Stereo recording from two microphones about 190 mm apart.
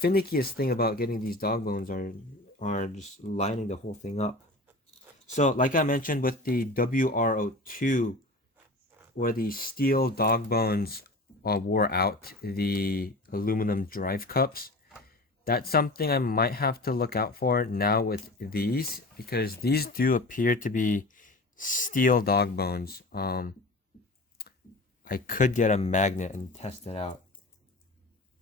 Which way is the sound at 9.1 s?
50° left (ahead or behind).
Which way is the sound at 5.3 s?
40° left (ahead or behind).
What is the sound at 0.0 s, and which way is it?
Speech, 55° left (ahead or behind).